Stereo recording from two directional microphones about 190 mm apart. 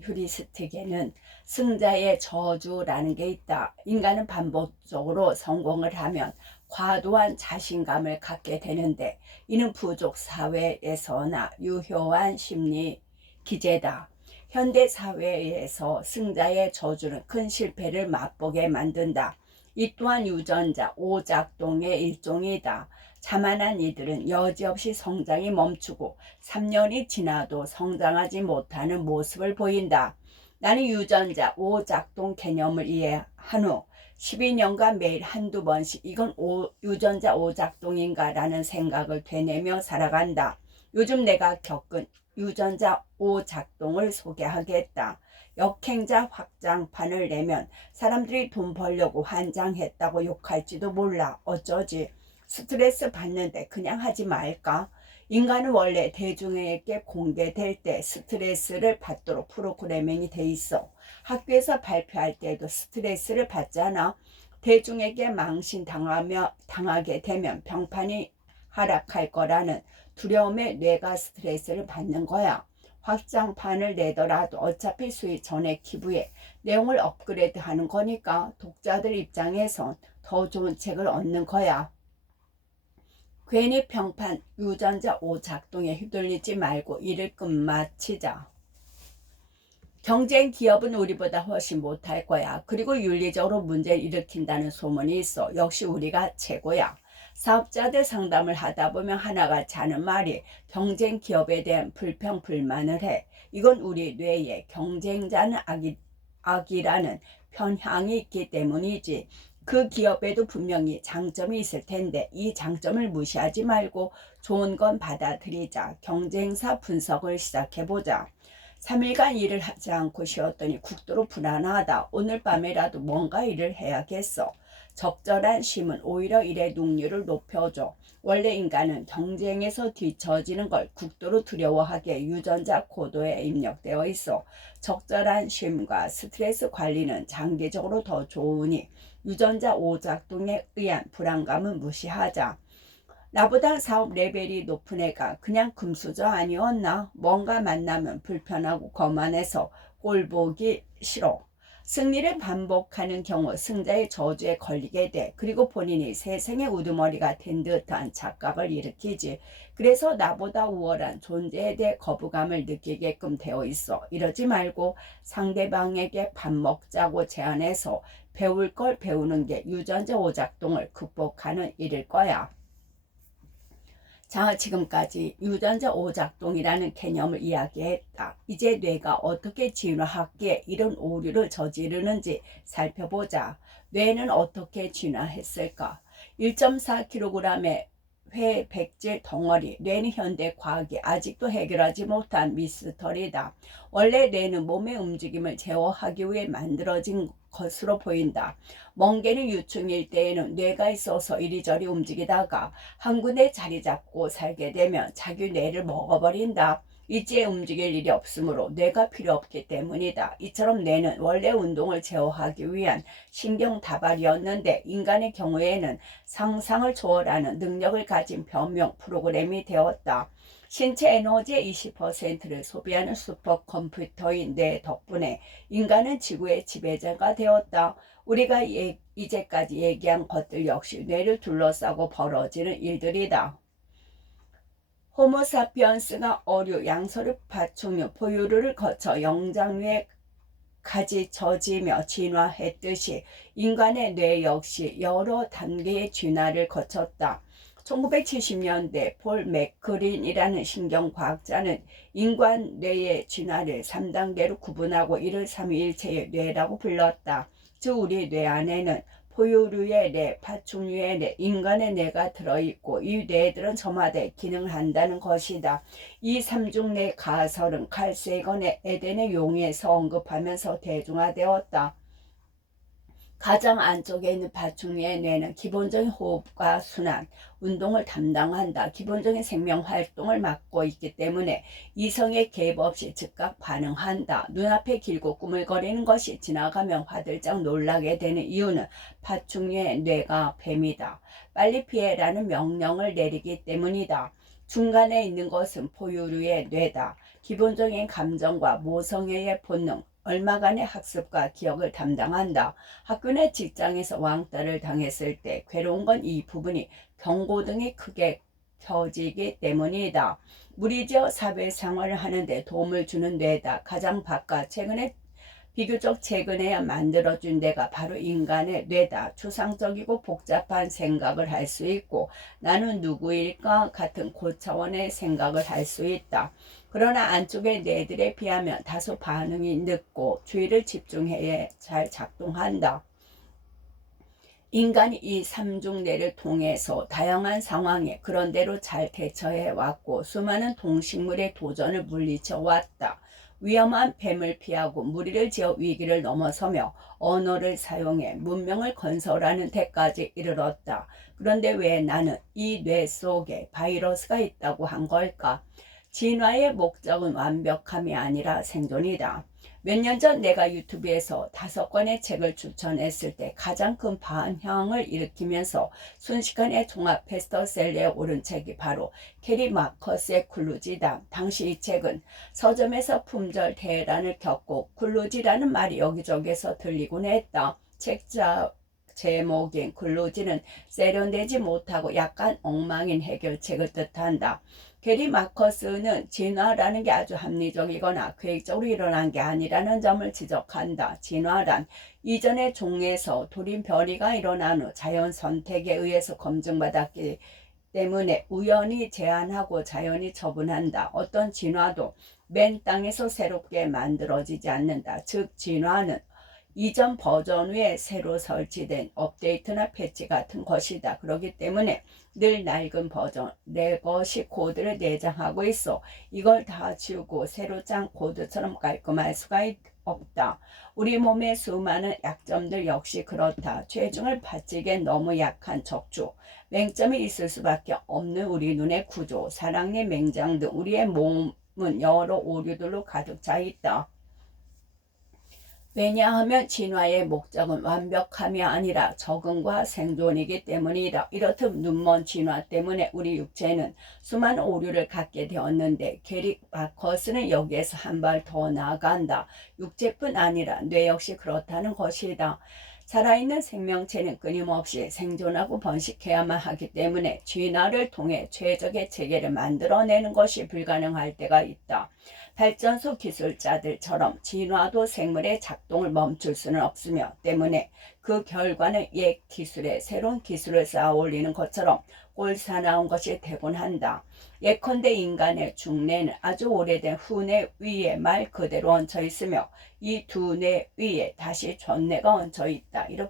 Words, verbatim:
휴리스틱에는 승자의 저주라는 게 있다. 인간은 반복적으로 성공을 하면 과도한 자신감을 갖게 되는데 이는 부족 사회에서나 유효한 심리 기제다. 현대 사회에서 승자의 저주는 큰 실패를 맛보게 만든다. 이 또한 유전자 오작동의 일종이다. 자만한 이들은 여지없이 성장이 멈추고 삼 년이 지나도 성장하지 못하는 모습을 보인다. 나는 유전자 오작동 개념을 이해한 후 십이 년간 매일 한두 번씩 이건 오, 유전자 오작동인가 라는 생각을 되뇌며 살아간다. 요즘 내가 겪은 유전자 오작동을 소개하겠다. 역행자 확장판을 내면 사람들이 돈 벌려고 환장했다고 욕할지도 몰라. 어쩌지? 스트레스 받는데 그냥 하지 말까? 인간은 원래 대중에게 공개될 때 스트레스를 받도록 프로그래밍이 돼 있어. 학교에서 발표할 때도 스트레스를 받잖아. 대중에게 망신당하며 당하게 되면 평판이 하락할 거라는 두려움에 뇌가 스트레스를 받는 거야. 확장판을 내더라도 어차피 수익 전액 기부해 내용을 업그레이드 하는 거니까 독자들 입장에선 더 좋은 책을 얻는 거야. 괜히 평판 유전자 오작동에 휘둘리지 말고 일을 끝마치자. 경쟁 기업은 우리보다 훨씬 못할 거야. 그리고 윤리적으로 문제를 일으킨다는 소문이 있어. 역시 우리가 최고야. 사업자들 상담을 하다 보면 하나같이 하는 말이 경쟁 기업에 대한 불평 불만을 해. 이건 우리 뇌에 경쟁자는 악이, 악이라는 편향이 있기 때문이지. 그 기업에도 분명히 장점이 있을 텐데 이 장점을 무시하지 말고 좋은 건 받아들이자. 경쟁사 분석을 시작해보자. 삼 일간 일을 하지 않고 쉬었더니 국도로 불안하다. 오늘 밤에라도 뭔가 일을 해야겠어. 적절한 쉼은 오히려 일의 능률을 높여줘. 원래 인간은 경쟁에서 뒤처지는 걸 극도로 두려워하게 유전자 코드에 입력되어 있어. 적절한 쉼과 스트레스 관리는 장기적으로 더 좋으니 유전자 오작동에 의한 불안감은 무시하자. 나보다 사업 레벨이 높은 애가 그냥 금수저 아니었나? 뭔가 만나면 불편하고 거만해서 꼴보기 싫어. 승리를 반복하는 경우 승자의 저주에 걸리게 돼. 그리고 본인이 세상의 우두머리가 된 듯한 착각을 일으키지. 그래서 나보다 우월한 존재에 대해 거부감을 느끼게끔 되어 있어. 이러지 말고 상대방에게 밥 먹자고 제안해서 배울 걸 배우는 게 유전자 오작동을 극복하는 일일 거야. 자, 지금까지 유전자 오작동이라는 개념을 이야기했다. 이제 뇌가 어떻게 진화하기에 이런 오류를 저지르는지 살펴보자. 뇌는 어떻게 진화했을까? 일 점 사 킬로그램의 회백질 덩어리. 뇌는 현대 과학이 아직도 해결하지 못한 미스터리다. 원래 뇌는 몸의 움직임을 제어하기 위해 만들어진 것으로 보인다. 멍게는 유충일 때에는 뇌가 있어서 이리저리 움직이다가 한 군데 자리 잡고 살게 되면 자기 뇌를 먹어버린다. 이제 움직일 일이 없으므로 뇌가 필요 없기 때문이다. 이처럼 뇌는 원래 운동을 제어하기 위한 신경 다발이었는데 인간의 경우에는 상상을 초월하는 능력을 가진 변명 프로그램이 되었다. 신체 에너지의 이십 퍼센트를 소비하는 슈퍼컴퓨터인 뇌 덕분에 인간은 지구의 지배자가 되었다. 우리가 예, 이제까지 얘기한 것들 역시 뇌를 둘러싸고 벌어지는 일들이다. 호모사피언스가 어류, 양서류, 파충류, 포유류를 거쳐 영장류에 가지쳐지며 진화했듯이 인간의 뇌 역시 여러 단계의 진화를 거쳤다. 천구백칠십 년대 폴 맥크린이라는 신경과학자는 인간 뇌의 진화를 삼 단계로 구분하고 이를 삼위일체의 뇌라고 불렀다. 즉 우리 뇌 안에는 포유류의 뇌, 파충류의 뇌, 인간의 뇌가 들어있고 이 뇌들은 저마다 기능을 한다는 것이다. 이 삼중뇌 가설은 칼 세건의 에덴의 용에서 언급하면서 대중화되었다. 가장 안쪽에 있는 파충류의 뇌는 기본적인 호흡과 순환, 운동을 담당한다. 기본적인 생명활동을 맡고 있기 때문에 이성의 개입 없이 즉각 반응한다. 눈앞에 길고 꾸물거리는 것이 지나가면 화들짝 놀라게 되는 이유는 파충류의 뇌가 뱀이다. 빨리 피해라는 명령을 내리기 때문이다. 중간에 있는 것은 포유류의 뇌다. 기본적인 감정과 모성애의 본능, 얼마간의 학습과 기억을 담당한다. 학교나 직장에서 왕따를 당했을 때 괴로운 건 이 부분이 경고등이 크게 켜지기 때문이다. 무리지어 사회생활을 하는데 도움을 주는 뇌다. 가장 바깥 최근에 비교적 최근에야 만들어준 뇌가 바로 인간의 뇌다. 추상적이고 복잡한 생각을 할 수 있고 나는 누구일까 같은 고차원의 생각을 할 수 있다. 그러나 안쪽의 뇌들에 비하면 다소 반응이 늦고 주의를 집중해야 잘 작동한다. 인간이 이 삼중뇌를 통해서 다양한 상황에 그런대로 잘 대처해왔고 수많은 동식물의 도전을 물리쳐왔다. 위험한 뱀을 피하고 무리를 지어 위기를 넘어서며 언어를 사용해 문명을 건설하는 데까지 이르렀다. 그런데 왜 나는 이 뇌 속에 바이러스가 있다고 한 걸까? 진화의 목적은 완벽함이 아니라 생존이다. 몇 년 전 내가 유튜브에서 다섯 권의 책을 추천했을 때 가장 큰 반향을 일으키면서 순식간에 종합 베스트셀러에 오른 책이 바로 캐리 마커스의 쿨루지다. 당시 이 책은 서점에서 품절 대란을 겪고 쿨루지라는 말이 여기저기서 들리곤 했다. 책자 제목인 쿨루지는 세련되지 못하고 약간 엉망인 해결책을 뜻한다. 캐리 마커스는 진화라는 게 아주 합리적이거나 계획적으로 일어난 게 아니라는 점을 지적한다. 진화란 이전의 종에서 돌림변이가 일어난 후 자연 선택에 의해서 검증받았기 때문에 우연히 제한하고 자연이 처분한다. 어떤 진화도 맨 땅에서 새롭게 만들어지지 않는다. 즉 진화는 이전 버전 위에 새로 설치된 업데이트나 패치 같은 것이다. 그렇기 때문에 늘 낡은 버전, 내 것이 코드를 내장하고 있어. 이걸 다 지우고 새로 짠 코드처럼 깔끔할 수가 없다. 우리 몸의 수많은 약점들 역시 그렇다. 체중을 바치기에 너무 약한 척추, 맹점이 있을 수밖에 없는 우리 눈의 구조, 사랑니, 맹장 등 우리의 몸은 여러 오류들로 가득 차 있다. 왜냐하면 진화의 목적은 완벽함이 아니라 적응과 생존이기 때문이다. 이렇듯 눈먼 진화 때문에 우리 육체는 수많은 오류를 갖게 되었는데 캐리 마커스는 여기에서 한 발 더 나아간다. 육체뿐 아니라 뇌 역시 그렇다는 것이다. 살아있는 생명체는 끊임없이 생존하고 번식해야만 하기 때문에 진화를 통해 최적의 체계를 만들어내는 것이 불가능할 때가 있다. 발전소 기술자들처럼 진화도 생물의 작동을 멈출 수는 없으며 때문에 그 결과는 옛 기술에 새로운 기술을 쌓아 올리는 것처럼 꼴사나운 것이 되곤 한다. 예컨대 인간의 중뇌는 아주 오래된 후뇌 위에 말 그대로 얹혀 있으며 이 두 뇌 위에 다시 전뇌가 얹혀 있다. 이렇게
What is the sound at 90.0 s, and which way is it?
Speech, 10° right (ahead or behind).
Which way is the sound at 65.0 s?
10° right (ahead or behind).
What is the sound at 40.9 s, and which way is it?
Speech, 10° right (ahead or behind).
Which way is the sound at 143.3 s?
15° right (ahead or behind).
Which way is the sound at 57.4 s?
15° right (ahead or behind).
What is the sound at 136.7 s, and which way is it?
Speech, 15° right (ahead or behind).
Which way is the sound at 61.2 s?
15° right (ahead or behind).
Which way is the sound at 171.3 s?
15° right (ahead or behind).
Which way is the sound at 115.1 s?
15° right (ahead or behind).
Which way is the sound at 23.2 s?
15° right (ahead or behind).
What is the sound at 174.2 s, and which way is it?
Speech, 10° right (ahead or behind).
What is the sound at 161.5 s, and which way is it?
Speech, 15° right (ahead or behind).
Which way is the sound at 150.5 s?
15° right (ahead or behind).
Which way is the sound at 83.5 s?
15° right (ahead or behind).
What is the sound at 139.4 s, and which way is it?
Speech, 15° right (ahead or behind).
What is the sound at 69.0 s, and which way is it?
Speech, 15° right (ahead or behind).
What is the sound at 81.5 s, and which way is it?
Speech, 15° right (ahead or behind).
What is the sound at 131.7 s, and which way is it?
Speech, 15° right (ahead or behind).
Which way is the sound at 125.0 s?
15° right (ahead or behind).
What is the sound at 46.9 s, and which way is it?
A woman's voice, 15° right (ahead or behind).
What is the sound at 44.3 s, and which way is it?
Speech, 15° right (ahead or behind).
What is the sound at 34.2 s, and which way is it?
Speech, 10° right (ahead or behind).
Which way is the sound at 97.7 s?
10° right (ahead or behind).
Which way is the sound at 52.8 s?
15° right (ahead or behind).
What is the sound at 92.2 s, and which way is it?
Speech, 15° right (ahead or behind).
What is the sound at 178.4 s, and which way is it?
Speech, 15° right (ahead or behind).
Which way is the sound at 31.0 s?
10° right (ahead or behind).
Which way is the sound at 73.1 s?
15° right (ahead or behind).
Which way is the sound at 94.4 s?
15° right (ahead or behind).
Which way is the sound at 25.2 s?
10° right (ahead or behind).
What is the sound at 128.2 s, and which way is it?
Speech, 15° right (ahead or behind).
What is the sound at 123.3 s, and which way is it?
Speech, 15° right (ahead or behind).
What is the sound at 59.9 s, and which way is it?
A woman's voice, 15° right (ahead or behind).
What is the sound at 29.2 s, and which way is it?
Speech, 10° right (ahead or behind).